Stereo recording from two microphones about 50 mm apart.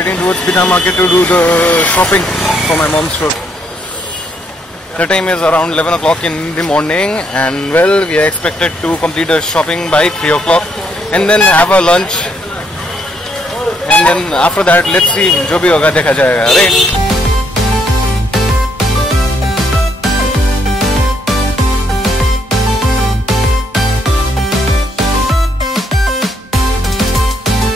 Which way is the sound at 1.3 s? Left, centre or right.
Left.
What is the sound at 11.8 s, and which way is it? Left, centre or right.
Speech, centre.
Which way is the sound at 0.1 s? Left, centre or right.
Left.